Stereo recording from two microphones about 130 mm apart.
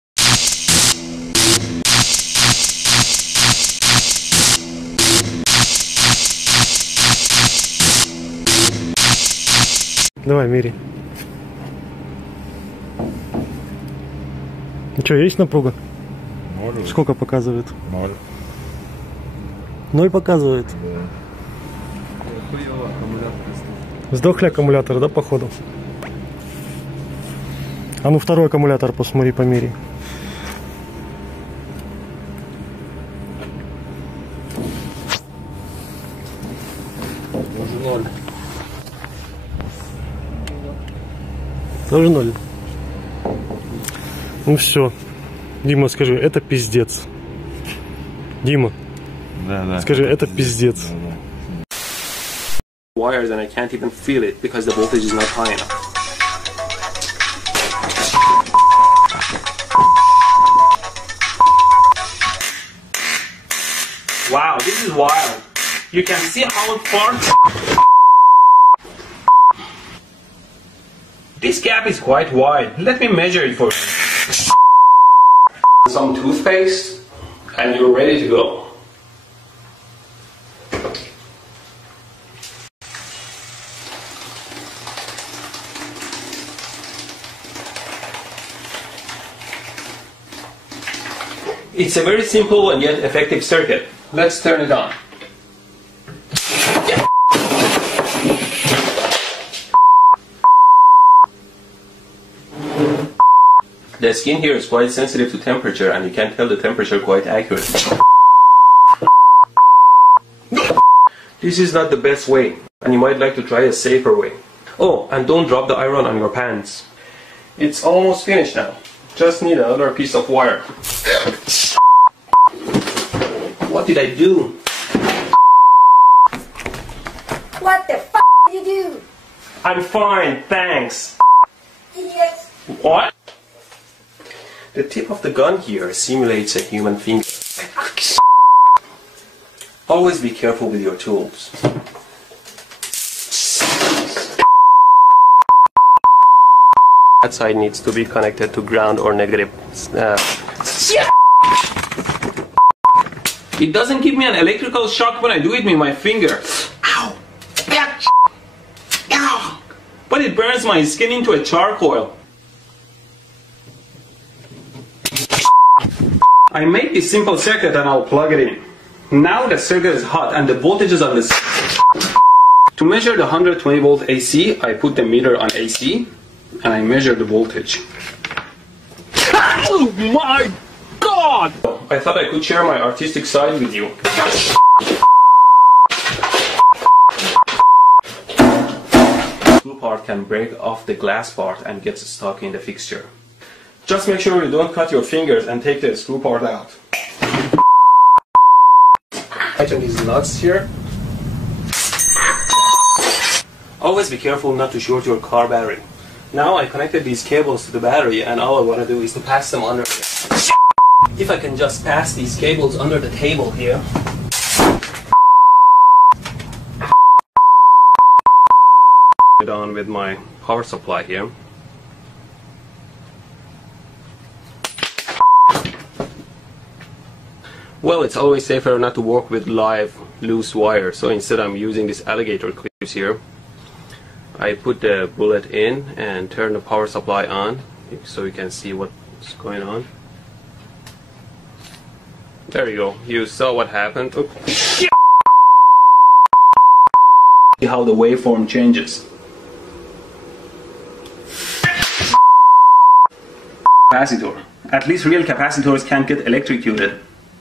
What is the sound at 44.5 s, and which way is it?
Speech, 15° right (ahead or behind).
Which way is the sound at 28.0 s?
15° right (ahead or behind).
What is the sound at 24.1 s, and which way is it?
Speech, 10° right (ahead or behind).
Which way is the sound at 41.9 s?
15° right (ahead or behind).